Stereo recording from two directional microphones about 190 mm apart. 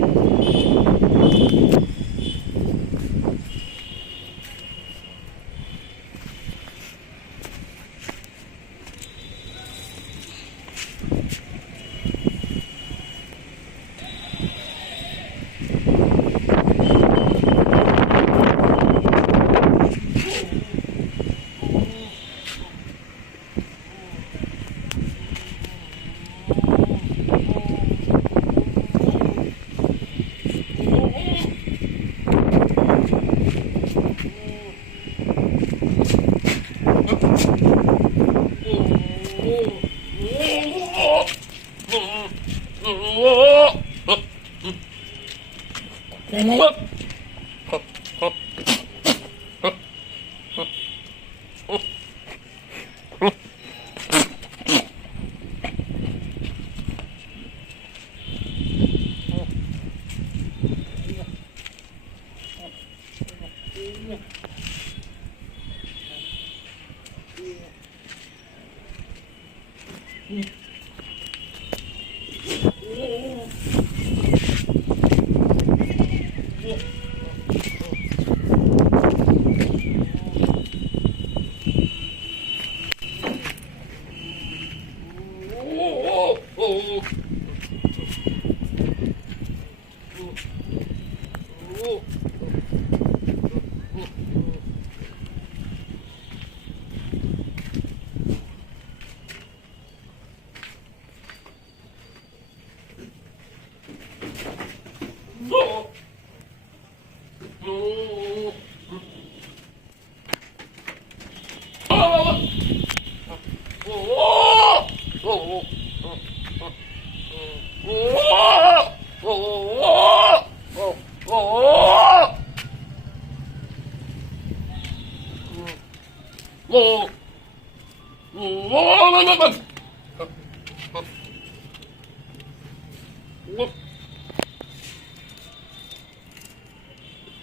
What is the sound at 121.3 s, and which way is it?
Groan, 10° left (ahead or behind).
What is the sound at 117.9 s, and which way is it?
Goat, 15° left (ahead or behind).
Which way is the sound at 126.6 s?
20° left (ahead or behind).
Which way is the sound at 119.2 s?
10° left (ahead or behind).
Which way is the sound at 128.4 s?
20° left (ahead or behind).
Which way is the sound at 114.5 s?
20° left (ahead or behind).